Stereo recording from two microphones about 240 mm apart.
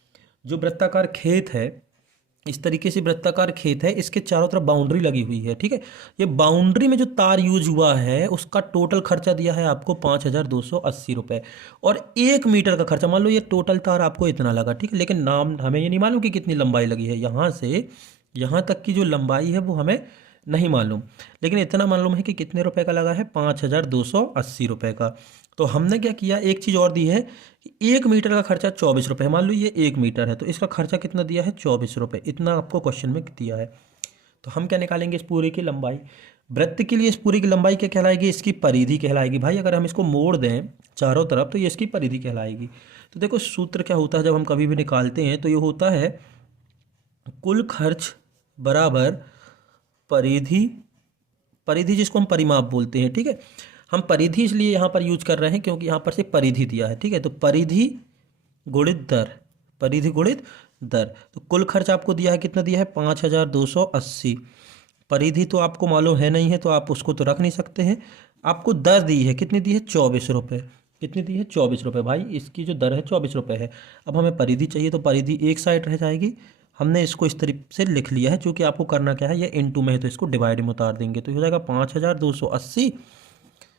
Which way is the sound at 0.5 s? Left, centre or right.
Right.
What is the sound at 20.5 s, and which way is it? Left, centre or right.
Speech, right.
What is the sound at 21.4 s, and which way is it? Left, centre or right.
Speech, right.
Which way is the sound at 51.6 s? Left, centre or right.
Right.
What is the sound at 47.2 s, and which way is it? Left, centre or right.
A man's voice, right.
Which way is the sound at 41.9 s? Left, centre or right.
Right.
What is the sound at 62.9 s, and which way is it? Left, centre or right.
A man's voice, right.